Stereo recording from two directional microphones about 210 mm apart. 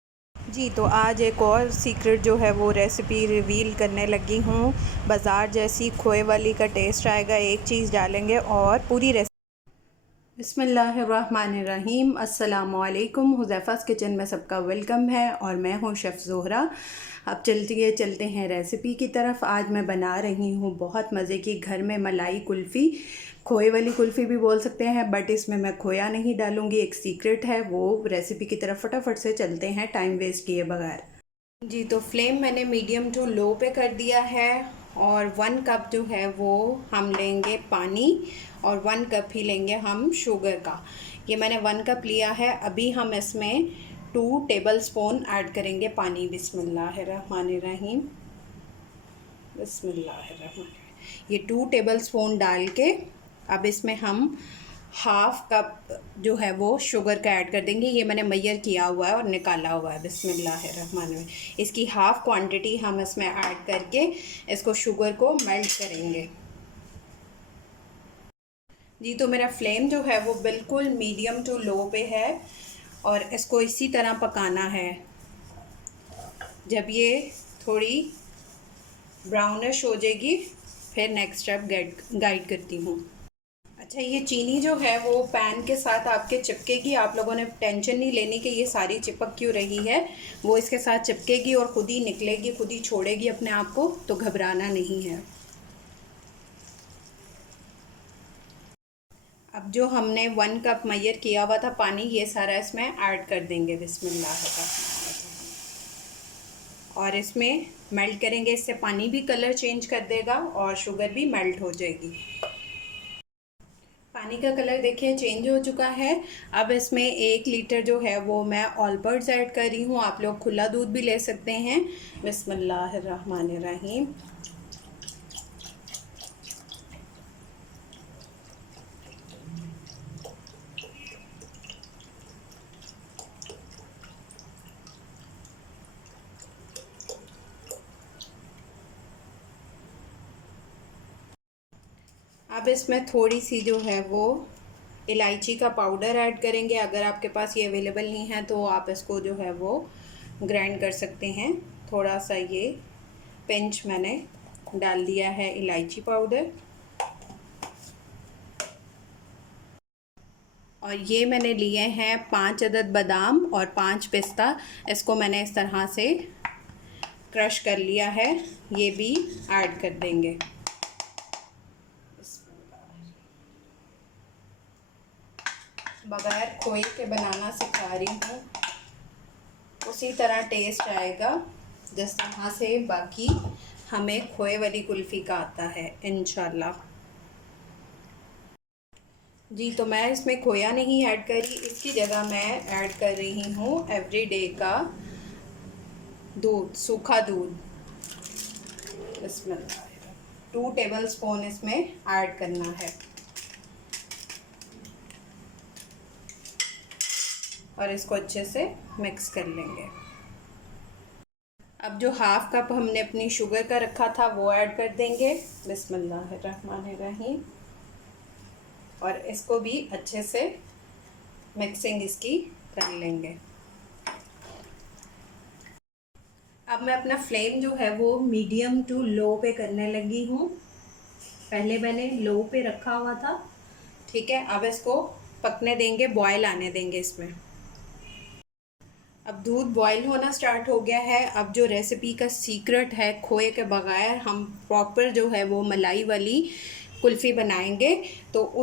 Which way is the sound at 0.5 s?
10° right (ahead or behind).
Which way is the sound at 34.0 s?
50° left (ahead or behind).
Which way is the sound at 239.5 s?
50° left (ahead or behind).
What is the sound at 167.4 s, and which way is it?
A woman's voice, 40° left (ahead or behind).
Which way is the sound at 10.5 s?
10° left (ahead or behind).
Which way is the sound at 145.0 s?
55° left (ahead or behind).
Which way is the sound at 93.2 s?
40° left (ahead or behind).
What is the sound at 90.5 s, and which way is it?
A woman's voice, 45° left (ahead or behind).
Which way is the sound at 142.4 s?
50° left (ahead or behind).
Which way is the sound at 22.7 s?
10° left (ahead or behind).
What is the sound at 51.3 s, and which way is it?
Speech, 50° left (ahead or behind).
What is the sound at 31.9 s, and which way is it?
A woman's voice, 45° left (ahead or behind).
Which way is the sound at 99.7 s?
50° left (ahead or behind).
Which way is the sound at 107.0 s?
45° left (ahead or behind).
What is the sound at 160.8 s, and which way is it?
A woman's voice, 40° left (ahead or behind).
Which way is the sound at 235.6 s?
45° left (ahead or behind).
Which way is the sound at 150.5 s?
40° left (ahead or behind).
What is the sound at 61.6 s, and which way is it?
Speech, 45° left (ahead or behind).